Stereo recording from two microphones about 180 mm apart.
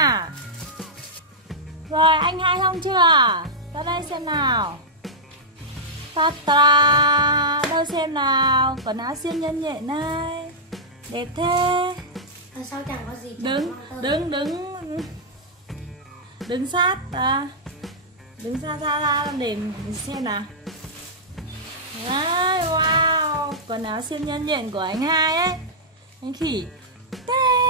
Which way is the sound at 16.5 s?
25° right (ahead or behind).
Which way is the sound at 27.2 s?
20° right (ahead or behind).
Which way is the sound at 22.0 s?
25° right (ahead or behind).